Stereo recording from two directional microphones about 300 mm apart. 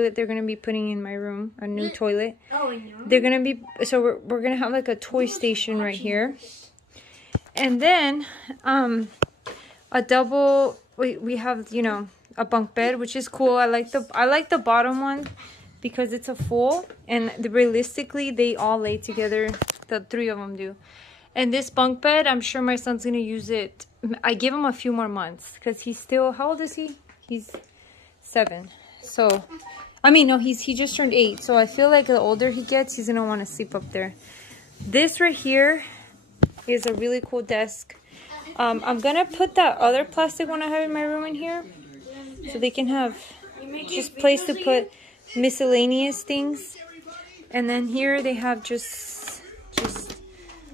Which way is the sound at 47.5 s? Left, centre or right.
Centre.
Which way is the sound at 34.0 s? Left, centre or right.
Centre.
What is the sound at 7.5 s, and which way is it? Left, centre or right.
Speech, centre.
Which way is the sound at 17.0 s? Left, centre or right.
Centre.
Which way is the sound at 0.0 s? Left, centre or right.
Centre.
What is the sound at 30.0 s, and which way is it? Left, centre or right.
A woman's voice, centre.